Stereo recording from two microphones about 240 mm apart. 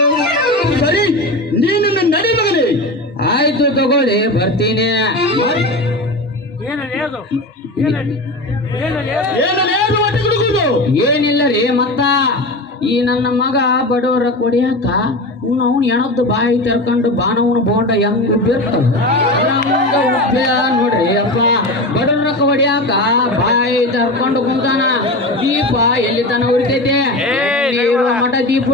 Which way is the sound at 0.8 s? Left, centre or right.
Left.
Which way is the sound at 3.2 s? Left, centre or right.
Left.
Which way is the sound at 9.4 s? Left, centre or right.
Left.